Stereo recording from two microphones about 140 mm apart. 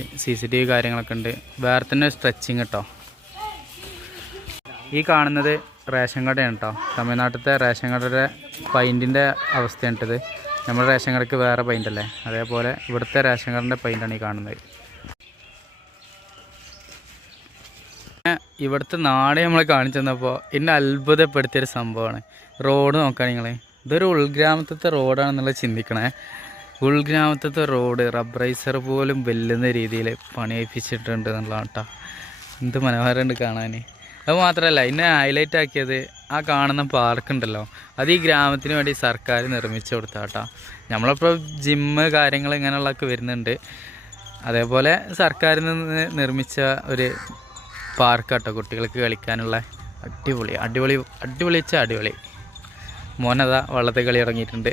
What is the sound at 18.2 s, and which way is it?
Speech, 5° right (ahead or behind).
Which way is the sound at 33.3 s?
10° left (ahead or behind).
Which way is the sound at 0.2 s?
15° right (ahead or behind).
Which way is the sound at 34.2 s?
Centre (ahead or behind).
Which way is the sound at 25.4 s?
20° right (ahead or behind).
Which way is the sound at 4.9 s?
15° right (ahead or behind).